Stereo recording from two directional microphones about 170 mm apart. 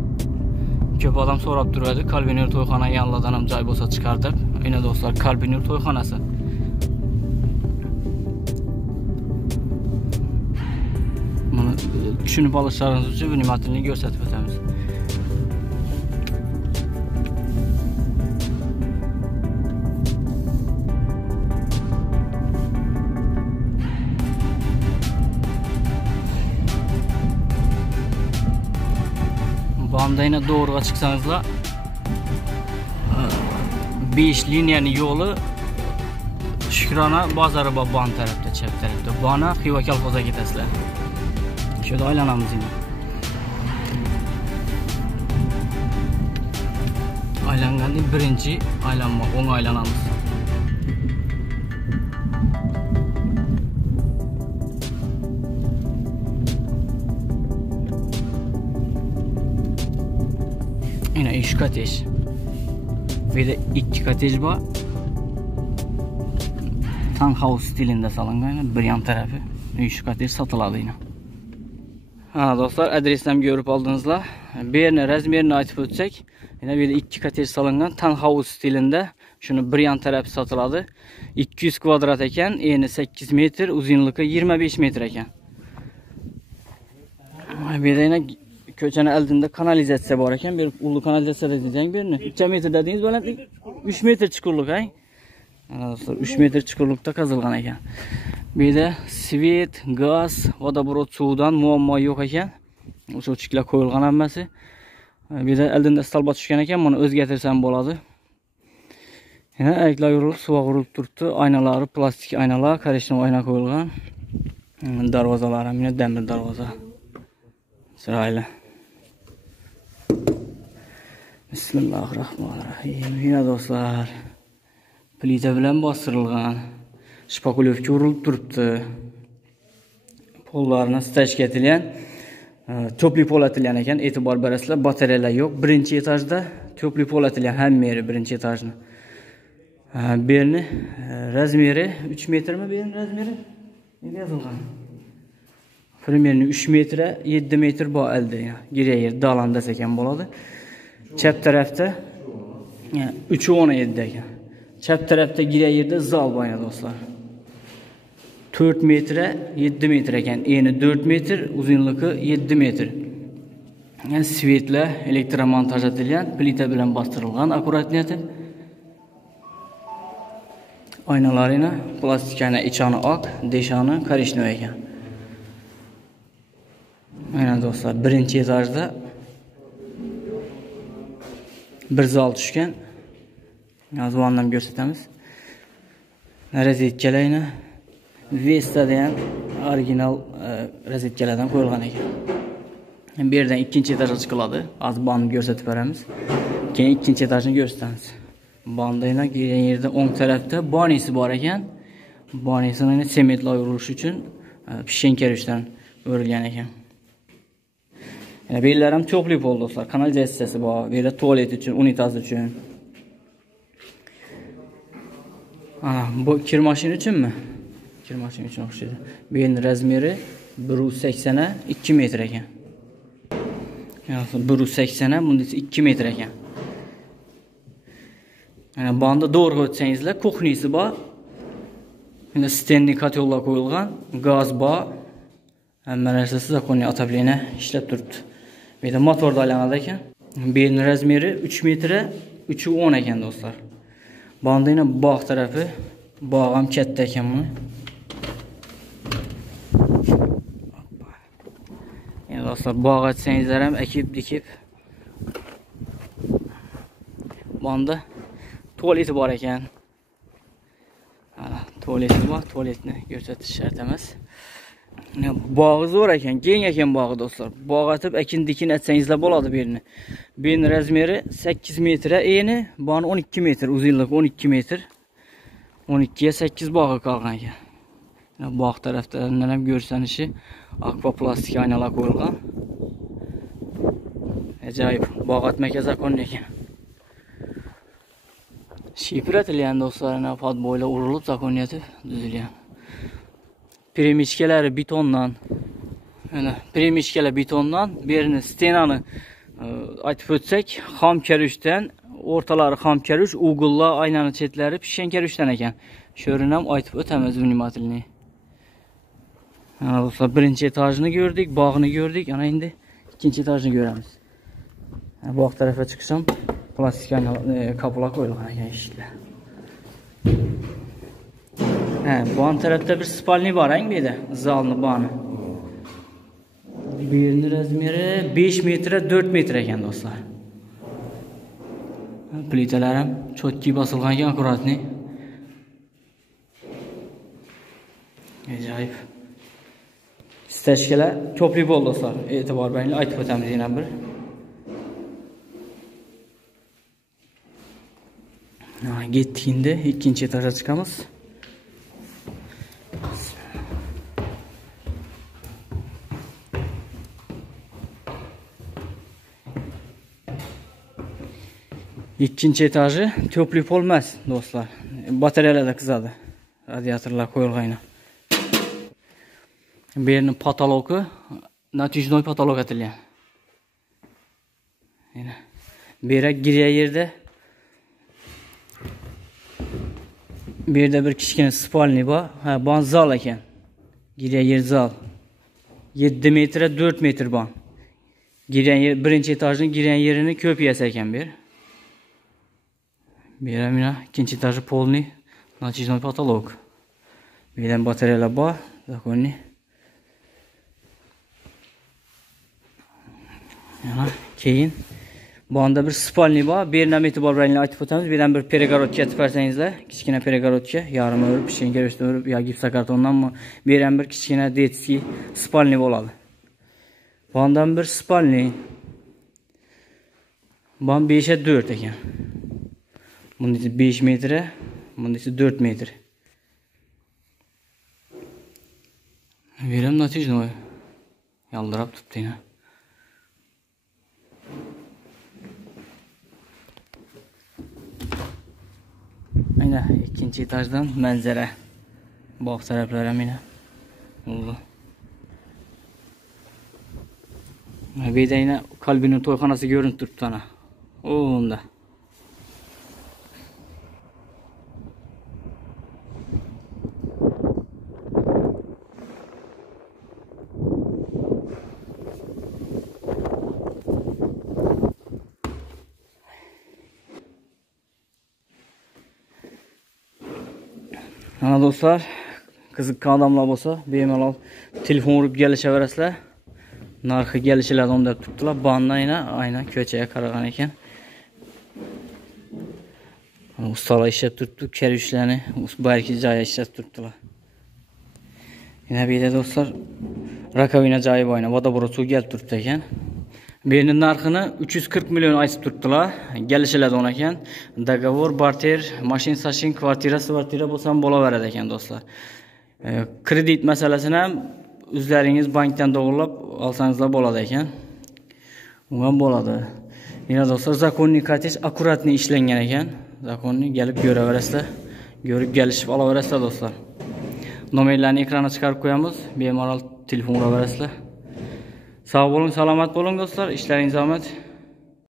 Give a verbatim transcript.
Köp adam sorab durardı. Kalbinur toyxana yanladanam cay bolsa çıxar deb. Yine dostlar, Kalbinur toyxanası. Bunu düşünüb alışlarınız üçün vnimatilini göstərib ötəmiz. Banda yine doğruğa çıksanızla beş liniyani yolu Şükrana bazarı ban tarafta, çep tarafta. Bana Xiva Kolxoza gidəsizlər. Şöyle aylanamız yine. Aylanğanda birinci aylanma, on aylanamız. Yine üç kotej ve de iki kotej var. Townhouse stilinde salıngan bir yan tarafı üç kotej satıladı yine. Ha dostlar, adresden görüp aldığınızda birine razmerini aytıp ötsek yine bir de iki kotej salıngan townhouse stilinde şunu bir yan tarafı satıladı. iki yüz kvadrat eken, eni sekiz metre, uzunluğu yirmi beş metre eken. Bir de yine köçeni eldinde kanalizasiya var eken, bir ulu kanalizasiya da diyeceğim birini. üç metre dediğiniz böyle üç metre çukurluk hay. Dostlar, üç metre çukurlukta kazılgan eken. Bir de svet, gaz, vodoborod suvidan muammo yo'q eken. O'chirchilar qo'yilgan hammasi. Bir de eldinde stalba tushgan eken, buni o'zgartirsam bo'ladi. Yana ayaklar yurilib, suv urilib turibdi. Aynalari plastik aynalar, korishnoy ayna qo'yilgan. Darvozalar ham yine demir darvoza. Sırayla. Bismillahirrahmanirrahim. Yine dostlar, plita bilan bostırılgan. Shpakulyovka urilib turibdi. Pollarni stachka etilgan, to'pli pol etilgan ekan. E'tibor berasizlar, batareyalar yo'q. Birinchi etajda to'pli pol etilgan, hamma yeri birinchi etajni. Bu yerni razmeri uch metrmi bu yerning razmeri? Nega yozilgan? Primerini uch metre, yetti metre bu elde ya. Geriye yer dalan deseken boladı. Çep tarafta uch o'n yedi ekan. Çep tarafta geriye yerde zal banya dostlar. dört metre, yetti metre ekan. Eni dört metre, uzunluğu yetti metre. Yani svetla elektromontaj etilgan, plita bilan bastırılgan akkuratniyati. Aynalarına plastik ayna, içanı ak, deşanı korishnoy ekan. Aynen dostlar, birinci etajda bir zal tushgan. Yozuvondan ko'rsatamiz. Rozetkalar yine Vesta degan original rozetkalardan qo'yilgan ekan. Bu yerdan ikkinchi etajga chiqiladi. Az bandni ko'rsatib beramiz. Keyin ikkinchi etajni ko'rsatamiz. Banda yine girgan yerda o'ng tarafda bonisi bor ekan. Bonisini sementlar urilish uchun pishenkarishdan o'rilgan ekan. Yani belirler hem to'pli pol dostlar. Kanalizasiyasi bor. Böyle tuvalet için, unitaz için. Ana, bu kir maşini için mi? Kir maşini için o'xshaydi. Bu yerning razmeri bir yuz sakson ikki metre ekan. Yani bir yuz sakson, bunda ikki metre ekan. Yani banda doğru o'tsangizlar, kuxnisi bor. Yine stenli kotellar qo'yilgan, gaz bor. Hamma narsasi zakonli atablini ishlab turibdi. Bir de motor da aylanadi ekan. Belning razmeri uch metre, uch o'n ekan dostlar. Banda yine bog' tarafı, bog' ham katta ekan buni. Yani dostlar, bog' atsangizlar ham ekib dikib. Banda tuvaleti bor ekan. Mana tuvaleti bor, tuvaletni ko'rsatish shart emas. Bağı zor ekan, keng ekan bağı dostlar. Bog' atib ekin dikin etsangizlar bo'ladi bu yerni. Bu yerning razmeri sakkiz metre, eni bani o'n ikki metre, uzunluğu o'n ikki metre. o'n ikkiga sakkiz bog'i qolgan ekan. Bog' taraflaridan ham ko'rsanishi akvaplastik aynalar qo'yilgan. Ajoyib, bog' atmaka zakon ekan. Shipratilgan do'stlar, podboylar urilib zakoniyati tuzilgan. Premichkalari betondan. Mana premichkalar betondan, berini stenani aytib o'tsak, xom karushdan, o'rtalari xom karush, ugullar, aynani chetlari pishgan karushdan ekan. Sho'rini ham aytib o'tamiz vнимательный. Ana do'stlar, birinchi etajni ko'rdik, bog'ni ko'rdik, ana endi ikkinchi etajni ko'ramiz. Bog' tarafga chiqsam, plastik kaplar qo'yilgan ekan eshiklar. Ha, bu tarafda bir spalni bor, ang bu yerda, zalni bani. Bu yerning razmeri besh metr to'rt metr ekan do'stlar. Plitalar ham chotki bosilgan ekan, akkuratni. Ajoyib. Stashkalar ko'plik bo'ldi do'stlar. E'tibor beringlar, aytib o'tamiz yana bir. Ha, getdik endi ikkinchi etajga chiqamiz. Ikkinchi etaji to'pli pol emas, do'stlar. Batareyalarda qizadi. Radiatorlar qo'yilgan. Bu yerning potologi natijnoy potolog atilgan. Mana bu yerga girya yerda bu yerda bir kichkina spalni bor. Ha, bu zal ekan. Girya yer zal. yetti metr to'rt metr bor. Girya yer birinchi etajning girya yerini ko'piyasi ekan bu yer. Bu yer mana ikkinchi etaji polni natijnoy potolog. Bu yerdan batareyalar bor, zakonni. Yana keyin bu anda bir spalni bor. Bu yerdan e'tibor bilan aytib o'tamiz. Bu yerdan bir peregorodka aytib bersangizlar, kichkina peregorodka, yarim o'rib, pishgan go'shtdan o'rib, yo gipsokartondanmi, bu yerdan bir kichkina detskiy spalni bo'ladi. Bu andan bir spalni. Bu besh ga to'rt ekan. Bundisi besh metr, bundisi to'rt metr. Bu ham natijnoy. Yaldirab turibdi. Mana ikkinchi etajdan manzara. Bog' taraflari mana. Oldu. Bu yerda Qalbining to'yxonasi ko'rinib turibdi ana. O'nda. Ana do'stlar, qiziqqan odamlar bo'lsa, bemalol telefon urib kelishaverasizlar. Narxi kelishlardan deb turibdilar. Bandan yana aynan ko'chaga qaragan ekan. Ustalar ishlab turibdi, karushlarni balki joyi ishlab turibdilar. Yana bu yerda do'stlar, rakovina joyi bor, vodoprovod suv kelib turibdi ekan. Bu yerning narxini uch yuz qirq million aytib turibdilar. Kelishlardan ekan. Dogovor, barter, mashin sashin, kvartira, kvartira bo'lsa ham bo'laveradi ekan do'stlar. Kredit masalasini ham o'zlaringiz bankdan to'g'rilab olsangizlar bo'ladi ekan. Unga bo'ladi. Yana do'stlar, zakonni kotej akkuratni ishlangan ekan. Zakonni kelib ko'raverasizlar, ko'rib kelishib olaverasizlar do'stlar. Nomerlarni ekranga chiqarib qo'yamiz. Bemalol telefon uraverasizlar. Sağ olun, salomat bo'lin do'stlar. İşlaringiz omadli.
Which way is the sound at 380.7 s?
Centre (ahead or behind).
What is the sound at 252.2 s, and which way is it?
A man's voice, 5° left (ahead or behind).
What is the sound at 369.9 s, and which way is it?
Speech, 5° right (ahead or behind).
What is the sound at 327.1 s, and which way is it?
Mantra, 25° right (ahead or behind).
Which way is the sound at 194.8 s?
15° left (ahead or behind).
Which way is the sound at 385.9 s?
15° left (ahead or behind).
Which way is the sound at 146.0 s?
Centre (ahead or behind).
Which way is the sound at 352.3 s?
5° left (ahead or behind).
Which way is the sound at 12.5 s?
Centre (ahead or behind).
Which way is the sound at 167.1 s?
Centre (ahead or behind).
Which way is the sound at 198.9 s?
15° left (ahead or behind).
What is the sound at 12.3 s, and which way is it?
Speech, 20° right (ahead or behind).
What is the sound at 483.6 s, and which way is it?
Speech, 5° right (ahead or behind).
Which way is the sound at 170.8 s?
20° left (ahead or behind).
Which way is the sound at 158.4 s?
15° right (ahead or behind).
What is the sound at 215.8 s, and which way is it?
Speech, 10° left (ahead or behind).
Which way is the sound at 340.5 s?
10° left (ahead or behind).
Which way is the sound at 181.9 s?
5° right (ahead or behind).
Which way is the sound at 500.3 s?
20° right (ahead or behind).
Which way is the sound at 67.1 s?
15° right (ahead or behind).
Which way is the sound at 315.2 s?
15° right (ahead or behind).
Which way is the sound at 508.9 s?
15° left (ahead or behind).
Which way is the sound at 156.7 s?
5° right (ahead or behind).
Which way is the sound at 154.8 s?
25° left (ahead or behind).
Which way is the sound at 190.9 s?
10° right (ahead or behind).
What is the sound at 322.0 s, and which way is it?
Speech, 5° left (ahead or behind).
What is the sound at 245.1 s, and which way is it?
A man's voice, centre (ahead or behind).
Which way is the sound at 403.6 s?
10° left (ahead or behind).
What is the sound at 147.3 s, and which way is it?
Speech, centre (ahead or behind).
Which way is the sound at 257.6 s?
Centre (ahead or behind).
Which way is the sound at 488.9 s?
10° left (ahead or behind).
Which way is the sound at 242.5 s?
5° left (ahead or behind).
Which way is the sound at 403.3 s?
Centre (ahead or behind).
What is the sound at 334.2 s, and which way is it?
Speech, 5° right (ahead or behind).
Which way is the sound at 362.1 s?
5° left (ahead or behind).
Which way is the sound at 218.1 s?
15° right (ahead or behind).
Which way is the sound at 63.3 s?
10° right (ahead or behind).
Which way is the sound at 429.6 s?
Centre (ahead or behind).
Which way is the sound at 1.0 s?
5° right (ahead or behind).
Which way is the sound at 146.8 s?
25° right (ahead or behind).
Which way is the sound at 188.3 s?
15° right (ahead or behind).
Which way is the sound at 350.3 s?
15° left (ahead or behind).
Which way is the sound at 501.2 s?
Centre (ahead or behind).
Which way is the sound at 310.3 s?
Centre (ahead or behind).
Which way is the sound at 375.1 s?
Centre (ahead or behind).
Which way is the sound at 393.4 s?
5° left (ahead or behind).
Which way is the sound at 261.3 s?
Centre (ahead or behind).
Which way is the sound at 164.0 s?
Centre (ahead or behind).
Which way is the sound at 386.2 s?
Centre (ahead or behind).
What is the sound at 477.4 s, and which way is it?
Speech, centre (ahead or behind).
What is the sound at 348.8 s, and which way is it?
Speech, 5° left (ahead or behind).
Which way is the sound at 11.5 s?
10° right (ahead or behind).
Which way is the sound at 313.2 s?
25° right (ahead or behind).